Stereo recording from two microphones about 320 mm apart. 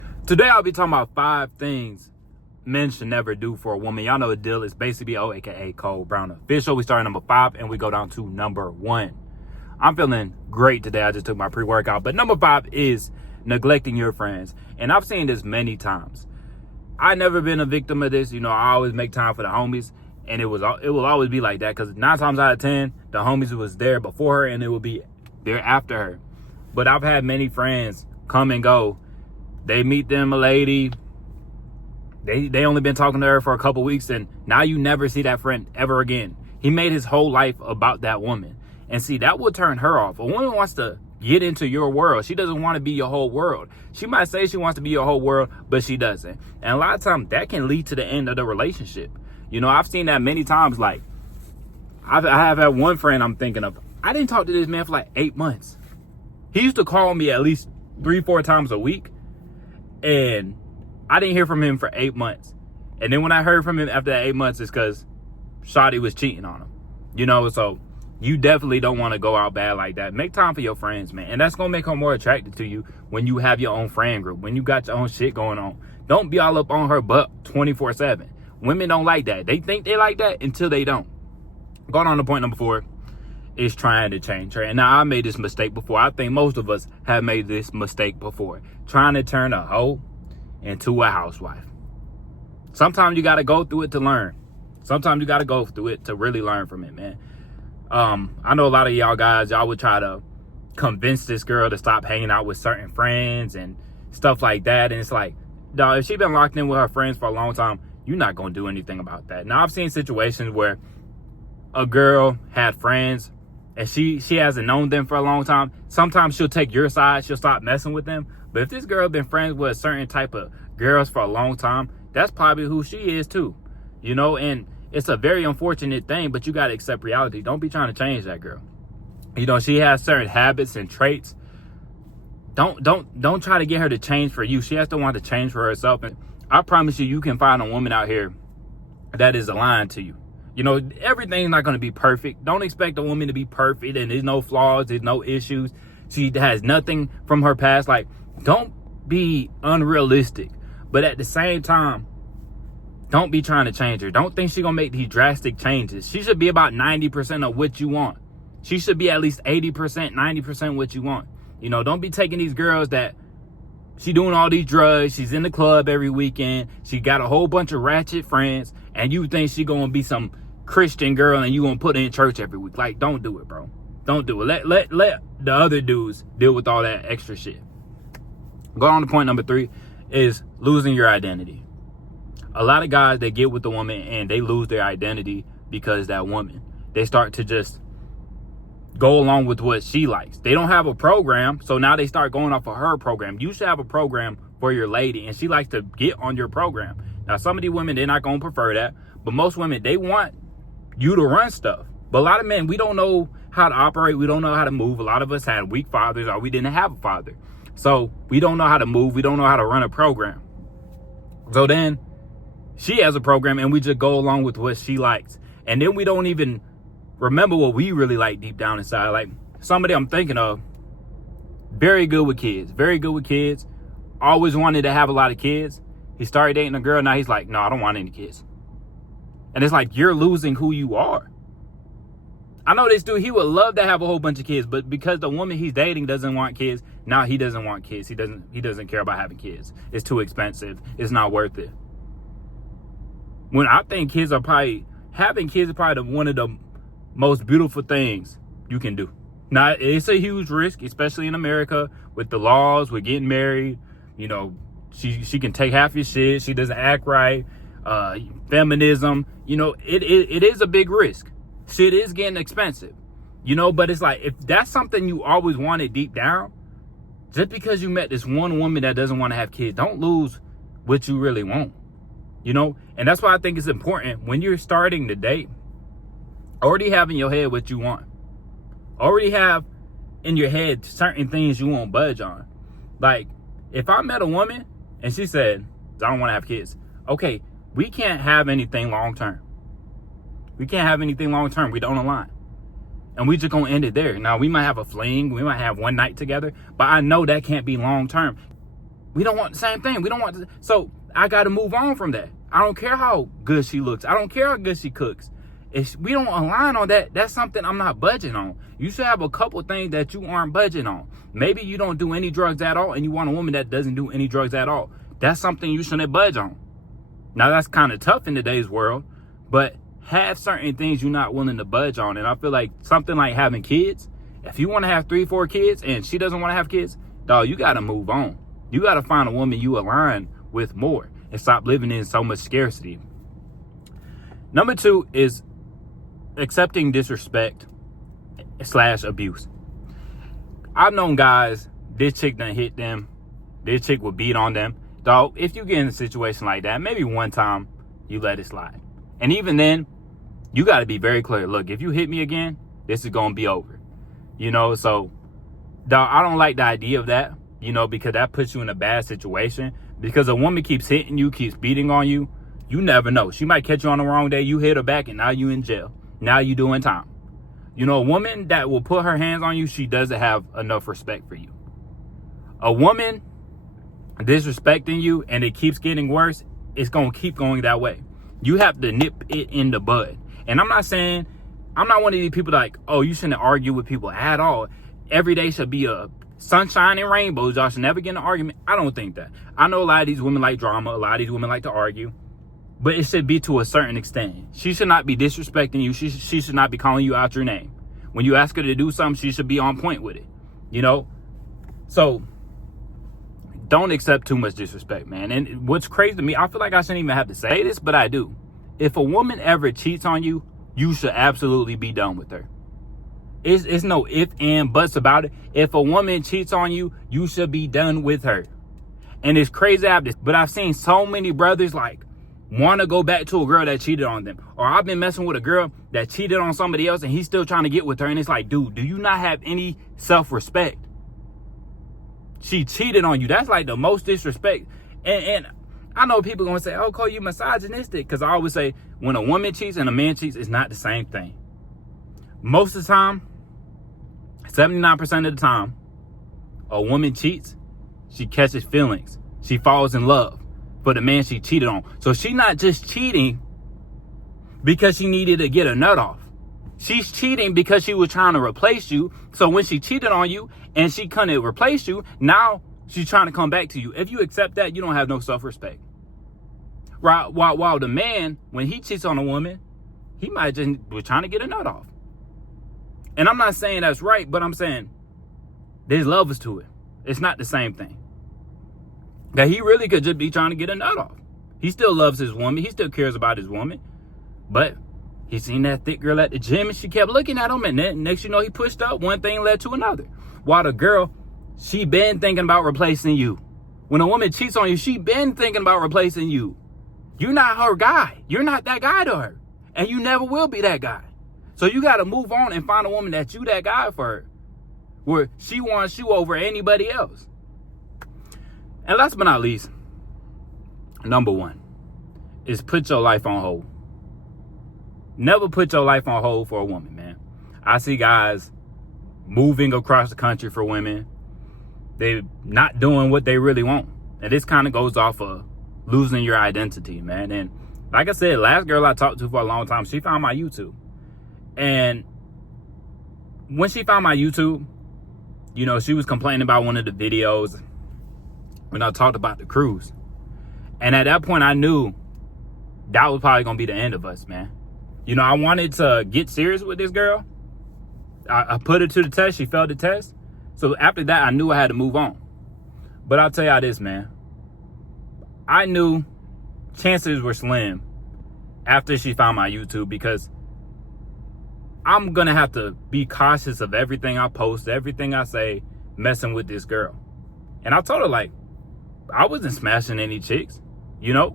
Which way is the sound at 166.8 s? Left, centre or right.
Centre.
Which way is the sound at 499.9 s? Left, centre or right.
Centre.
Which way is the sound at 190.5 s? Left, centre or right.
Centre.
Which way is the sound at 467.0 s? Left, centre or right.
Centre.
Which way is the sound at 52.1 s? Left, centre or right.
Centre.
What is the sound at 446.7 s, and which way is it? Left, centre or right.
Speech, centre.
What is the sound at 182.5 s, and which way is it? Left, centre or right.
Speech, centre.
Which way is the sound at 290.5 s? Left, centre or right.
Centre.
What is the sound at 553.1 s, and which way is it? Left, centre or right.
Speech, centre.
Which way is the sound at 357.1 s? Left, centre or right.
Centre.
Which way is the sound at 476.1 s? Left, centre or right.
Centre.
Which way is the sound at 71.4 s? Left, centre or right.
Centre.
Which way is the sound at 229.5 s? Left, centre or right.
Centre.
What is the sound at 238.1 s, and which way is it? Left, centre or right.
Speech, centre.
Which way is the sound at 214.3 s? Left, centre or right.
Centre.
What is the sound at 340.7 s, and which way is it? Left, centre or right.
Speech, centre.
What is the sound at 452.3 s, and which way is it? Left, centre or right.
Speech, centre.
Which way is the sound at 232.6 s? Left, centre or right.
Centre.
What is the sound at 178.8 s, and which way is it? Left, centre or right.
Speech, centre.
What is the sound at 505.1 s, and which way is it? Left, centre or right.
Speech, centre.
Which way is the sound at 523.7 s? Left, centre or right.
Centre.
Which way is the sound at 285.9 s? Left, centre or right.
Centre.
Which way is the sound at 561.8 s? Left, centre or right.
Centre.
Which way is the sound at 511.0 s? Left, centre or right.
Centre.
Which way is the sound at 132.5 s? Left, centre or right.
Centre.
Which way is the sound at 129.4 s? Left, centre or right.
Centre.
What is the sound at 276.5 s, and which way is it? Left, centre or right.
A man's voice, centre.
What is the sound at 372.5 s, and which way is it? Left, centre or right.
Speech, centre.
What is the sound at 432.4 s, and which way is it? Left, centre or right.
Speech, centre.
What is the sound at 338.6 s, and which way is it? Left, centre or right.
Speech, centre.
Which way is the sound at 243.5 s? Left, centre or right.
Centre.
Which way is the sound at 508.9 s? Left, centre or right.
Centre.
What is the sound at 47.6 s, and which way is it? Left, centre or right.
A man's voice, centre.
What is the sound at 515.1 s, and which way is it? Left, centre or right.
Speech, centre.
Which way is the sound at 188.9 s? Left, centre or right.
Centre.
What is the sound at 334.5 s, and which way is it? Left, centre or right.
Speech, centre.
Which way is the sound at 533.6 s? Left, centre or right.
Centre.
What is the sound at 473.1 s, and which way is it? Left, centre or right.
Speech, centre.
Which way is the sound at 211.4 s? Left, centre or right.
Centre.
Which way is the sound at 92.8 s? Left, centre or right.
Centre.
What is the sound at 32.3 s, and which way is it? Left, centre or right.
Speech, centre.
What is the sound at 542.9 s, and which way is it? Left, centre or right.
Speech, centre.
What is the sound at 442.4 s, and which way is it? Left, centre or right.
Speech, centre.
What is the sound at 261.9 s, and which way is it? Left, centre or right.
A man's voice, centre.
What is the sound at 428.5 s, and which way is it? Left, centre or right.
Speech, centre.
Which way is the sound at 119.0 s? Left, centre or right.
Centre.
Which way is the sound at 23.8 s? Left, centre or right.
Centre.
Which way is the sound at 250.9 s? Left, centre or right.
Centre.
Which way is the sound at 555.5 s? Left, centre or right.
Centre.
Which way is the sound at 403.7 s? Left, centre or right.
Centre.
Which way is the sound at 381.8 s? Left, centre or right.
Centre.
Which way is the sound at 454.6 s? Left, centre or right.
Centre.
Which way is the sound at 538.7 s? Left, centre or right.
Centre.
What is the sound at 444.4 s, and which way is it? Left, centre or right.
Speech, centre.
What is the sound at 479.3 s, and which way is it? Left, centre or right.
A man's voice, centre.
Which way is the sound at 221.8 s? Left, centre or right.
Centre.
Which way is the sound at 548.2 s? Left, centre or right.
Centre.